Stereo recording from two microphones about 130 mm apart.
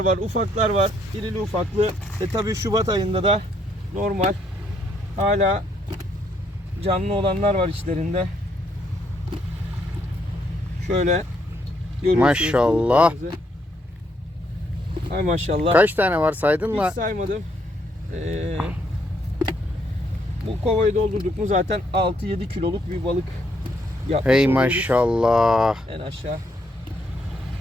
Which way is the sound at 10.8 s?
70° right (ahead or behind).